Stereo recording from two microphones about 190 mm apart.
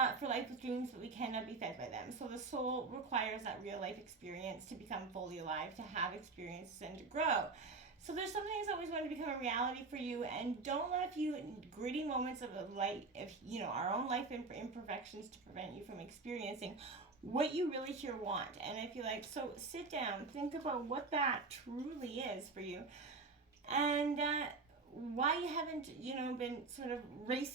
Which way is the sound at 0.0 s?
35° right (ahead or behind).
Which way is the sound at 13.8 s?
35° right (ahead or behind).